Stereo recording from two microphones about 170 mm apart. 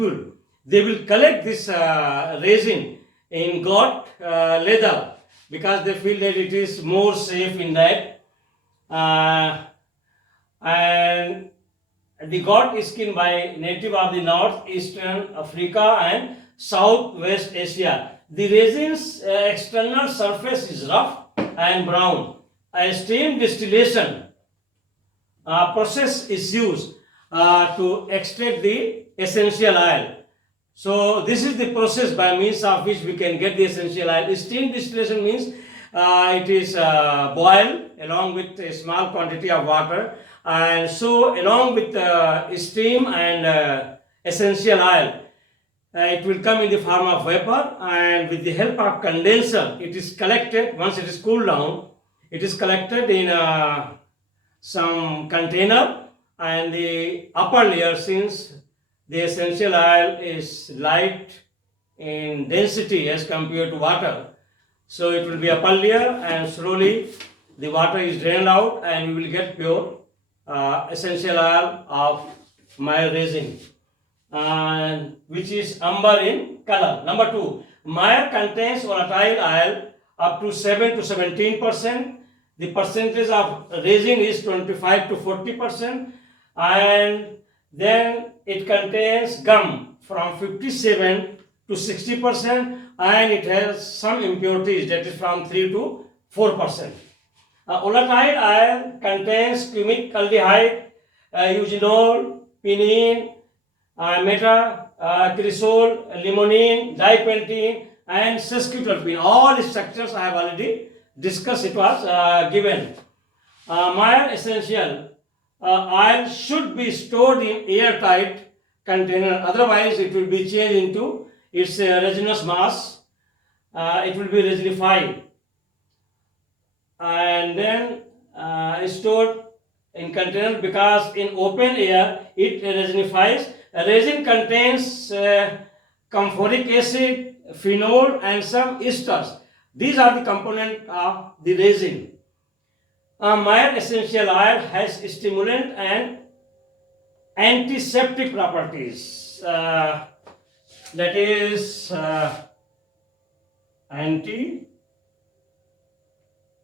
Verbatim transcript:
they will collect this uh, resin in goat uh, leather because they feel that it is more safe in that. Uh, and the goat skin by native of the northeastern Africa and southwest Asia. The resin's uh, external surface is rough and brown. A steam distillation uh, process is used uh, to extract the essential oil. So this is the process by means of which we can get the essential oil. Steam distillation means uh, it is uh, boiled along with a small quantity of water, and so along with uh, steam and uh, essential oil, uh, it will come in the form of vapor, and with the help of condenser it is collected. Once it is cooled down, it is collected in uh, some container, and the upper layer, since the essential oil is light in density as compared to water, so it will be upper layer, and slowly the water is drained out and we will get pure uh, essential oil of Meyer resin, and which is amber in color. Number two, Meyer contains volatile oil up to seven to seventeen percent. The percentage of resin is twenty-five to forty percent, and then it contains gum from fifty-seven to sixty percent, and it has some impurities, that is from three to four percent. Uh, volatile oil contains cumic aldehyde, uh, eugenol, pinene, uh, meta, uh, cresol, limonene, dipentene, and sesquiterpene. All structures I have already discussed. It was uh, given. Uh, Meyer essential uh, oil should be stored in airtight container, otherwise it will be changed into its uh, resinous mass. Uh, it will be resinified, and then uh, stored in container, because in open air it resinifies. Resin contains uh, camphoric acid, phenol, and some esters. These are the components of the resin. Uh, Meyer essential oil has stimulant and antiseptic properties. Uh, that is uh, anti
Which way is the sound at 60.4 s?
15° left (ahead or behind).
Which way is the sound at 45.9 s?
20° left (ahead or behind).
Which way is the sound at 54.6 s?
20° left (ahead or behind).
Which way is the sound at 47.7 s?
20° left (ahead or behind).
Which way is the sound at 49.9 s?
15° left (ahead or behind).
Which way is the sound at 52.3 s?
15° left (ahead or behind).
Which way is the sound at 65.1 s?
15° left (ahead or behind).